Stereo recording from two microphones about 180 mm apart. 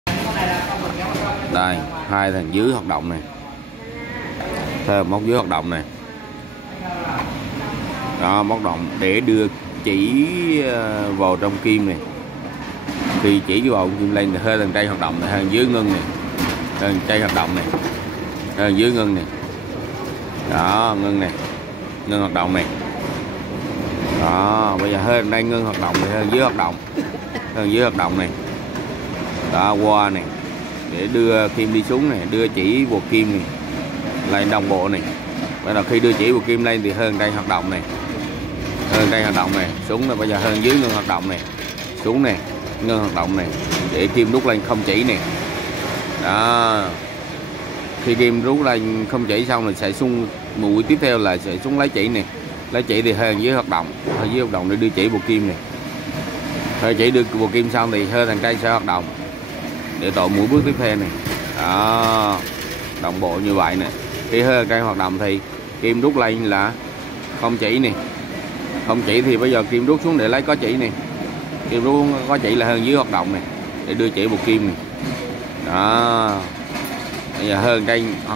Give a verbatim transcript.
Đây, hai thằng dưới hoạt động này. Thấy móc dưới hoạt động này. Đó, móc động để đưa chỉ vào trong kim này. Khi chỉ vào kim lên thì hơi thằng trai hoạt động này, hơi dưới ngưng này. Hơi thằng trai hoạt động này. Hơi dưới ngưng này. Đó, ngưng này. Ngưng hoạt động này. Đó, bây giờ hơi đây ngưng hoạt động này, hơi dưới hoạt động. Hơi dưới hoạt động này. Đó, qua này. Để đưa kim đi xuống này, đưa chỉ buộc kim này lên đồng bộ này. Bây giờ khi đưa chỉ buộc kim lên thì hơn đây hoạt động này. Hơn đây hoạt động này, xuống này, bây giờ hơn dưới ngưng hoạt động này. Xuống này, ngưng hoạt động này. Để kim rút lên không chỉ này. Đó. Khi kim rút lên không chỉ xong rồi sẽ xuống mũi tiếp theo là sẽ xuống lấy chỉ này. Lấy chỉ thì hơn dưới hoạt động, hơi dưới hoạt động để đưa chỉ buộc kim này. Hơi chỉ đưa buộc kim xong thì hơi thằng trai sẽ hoạt động để tổ mũi bước tiếp theo này. Đó, đồng bộ như vậy nè. Khi hơi cây hoạt động thì kim rút lên là không chỉ này. Không chỉ thì bây giờ kim rút xuống để lấy có chỉ này. Kim rút có chỉ là hơn dưới hoạt động này để đưa chỉ buộc kim này. Đó, bây giờ hơn cây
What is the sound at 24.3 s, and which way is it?
Speech, 15° right (ahead or behind).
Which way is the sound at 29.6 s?
15° right (ahead or behind).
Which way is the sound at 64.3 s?
10° right (ahead or behind).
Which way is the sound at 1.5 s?
25° right (ahead or behind).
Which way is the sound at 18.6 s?
10° right (ahead or behind).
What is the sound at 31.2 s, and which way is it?
Speech, 10° right (ahead or behind).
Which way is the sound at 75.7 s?
5° right (ahead or behind).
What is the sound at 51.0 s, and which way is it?
Speech, 10° right (ahead or behind).